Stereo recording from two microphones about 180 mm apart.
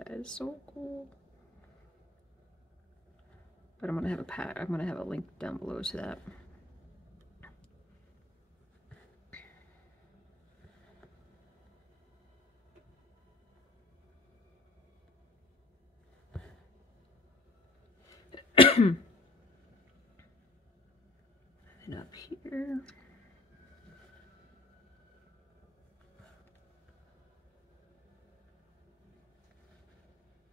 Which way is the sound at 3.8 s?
5° left (ahead or behind).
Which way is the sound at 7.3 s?
10° left (ahead or behind).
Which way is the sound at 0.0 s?
5° left (ahead or behind).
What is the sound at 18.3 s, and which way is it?
Cough, 30° left (ahead or behind).